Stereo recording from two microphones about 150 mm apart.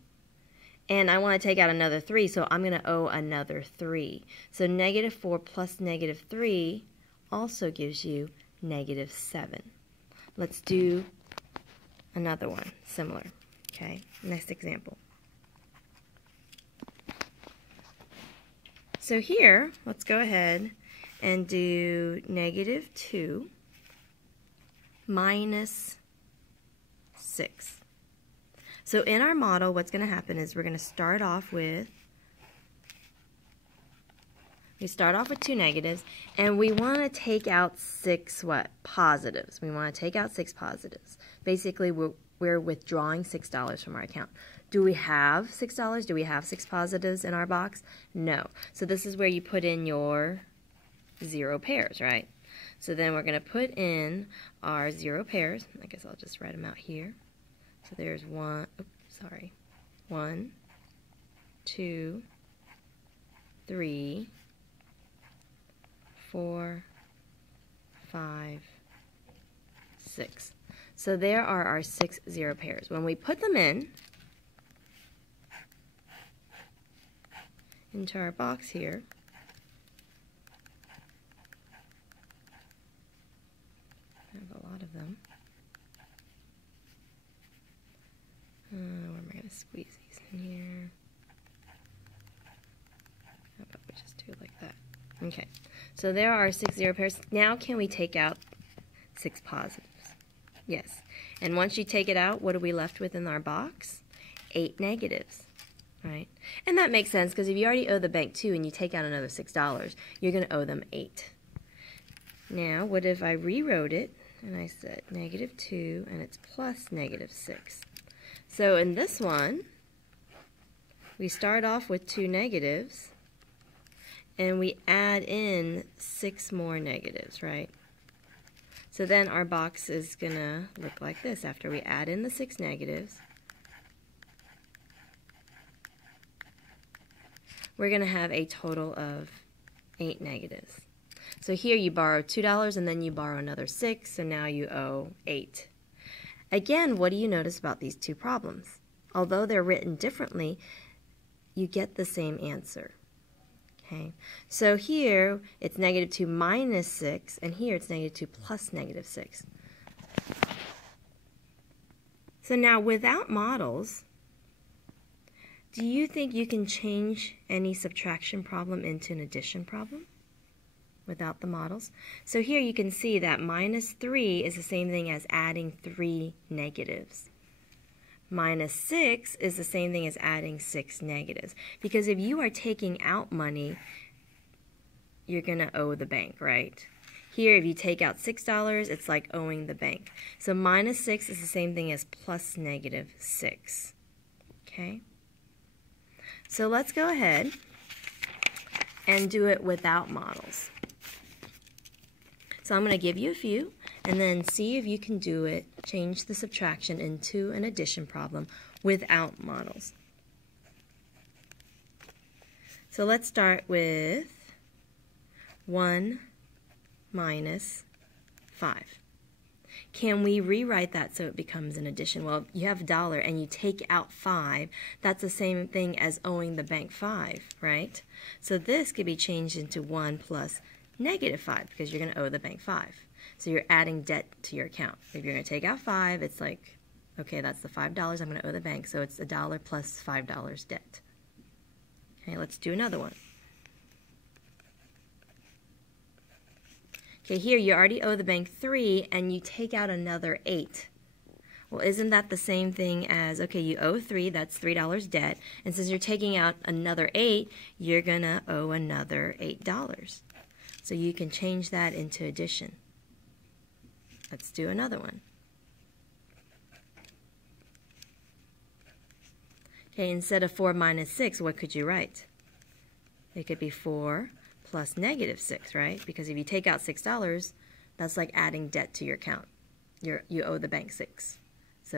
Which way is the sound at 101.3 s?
30° left (ahead or behind).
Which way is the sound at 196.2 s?
30° left (ahead or behind).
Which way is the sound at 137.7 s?
35° left (ahead or behind).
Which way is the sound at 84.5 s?
35° left (ahead or behind).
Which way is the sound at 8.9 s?
30° left (ahead or behind).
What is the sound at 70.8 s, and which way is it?
A woman's voice, 25° left (ahead or behind).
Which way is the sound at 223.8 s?
40° left (ahead or behind).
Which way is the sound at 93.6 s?
35° left (ahead or behind).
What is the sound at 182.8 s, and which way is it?
Speech, 30° left (ahead or behind).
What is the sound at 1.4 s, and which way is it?
A woman's voice, 30° left (ahead or behind).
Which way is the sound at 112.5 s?
35° left (ahead or behind).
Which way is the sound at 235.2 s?
35° left (ahead or behind).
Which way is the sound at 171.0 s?
30° left (ahead or behind).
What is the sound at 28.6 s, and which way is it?
Speech, 45° left (ahead or behind).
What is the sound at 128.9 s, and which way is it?
Speech, 35° left (ahead or behind).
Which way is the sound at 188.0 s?
30° left (ahead or behind).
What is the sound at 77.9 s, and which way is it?
A woman's voice, 30° left (ahead or behind).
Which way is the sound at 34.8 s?
40° left (ahead or behind).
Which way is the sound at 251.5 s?
30° left (ahead or behind).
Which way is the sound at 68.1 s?
35° left (ahead or behind).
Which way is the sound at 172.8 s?
10° left (ahead or behind).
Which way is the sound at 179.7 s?
5° left (ahead or behind).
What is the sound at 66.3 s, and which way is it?
Speech, 30° left (ahead or behind).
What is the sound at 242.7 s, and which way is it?
Speech, 45° left (ahead or behind).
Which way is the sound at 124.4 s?
40° left (ahead or behind).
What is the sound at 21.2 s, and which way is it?
Speech, 50° left (ahead or behind).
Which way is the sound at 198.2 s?
45° right (ahead or behind).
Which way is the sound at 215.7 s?
45° left (ahead or behind).